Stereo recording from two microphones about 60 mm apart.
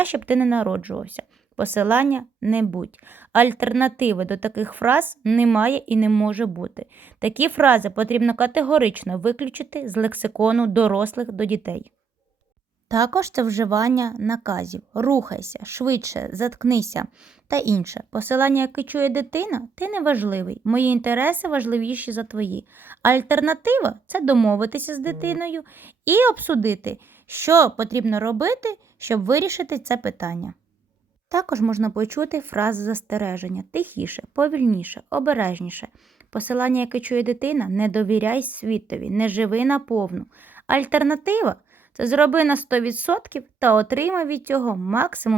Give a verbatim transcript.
щоб ти не народжувався. Посилання не будь. Альтернативи до таких фраз немає і не може бути. Такі фрази потрібно категорично виключити з лексикону дорослих до дітей. Також це вживання наказів «рухайся», «швидше», «заткнися» та інше. Посилання, яке чує дитина, ти не важливий, мої інтереси важливіші за твої. Альтернатива – це домовитися з дитиною і обсудити, що потрібно робити, щоб вирішити це питання. Також можна почути фрази застереження «тихіше», «повільніше», «обережніше». Посилання, яке чує дитина, не довіряй світові, не живи наповну. Альтернатива – це зроби на сто відсотків та отримай від цього максимум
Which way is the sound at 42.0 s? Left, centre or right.
Right.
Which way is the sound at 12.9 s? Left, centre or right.
Right.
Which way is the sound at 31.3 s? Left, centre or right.
Right.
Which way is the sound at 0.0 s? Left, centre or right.
Right.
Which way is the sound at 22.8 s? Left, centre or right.
Right.